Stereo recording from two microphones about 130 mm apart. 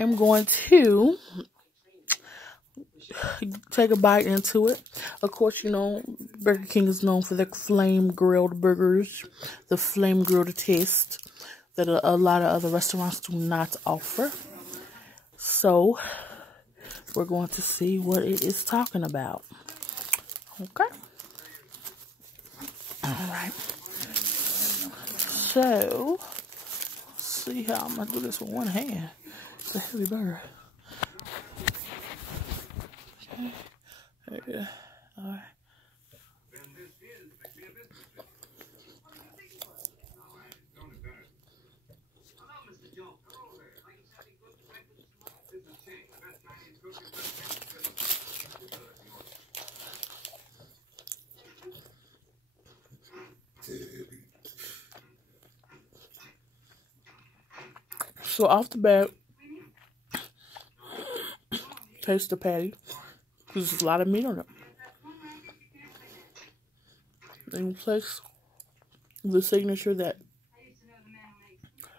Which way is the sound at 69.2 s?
20° right (ahead or behind).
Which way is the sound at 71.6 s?
15° right (ahead or behind).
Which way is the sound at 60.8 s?
15° right (ahead or behind).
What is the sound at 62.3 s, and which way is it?
Speech, 15° right (ahead or behind).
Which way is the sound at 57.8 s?
5° right (ahead or behind).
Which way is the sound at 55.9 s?
20° right (ahead or behind).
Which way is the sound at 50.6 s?
30° right (ahead or behind).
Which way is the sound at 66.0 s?
20° right (ahead or behind).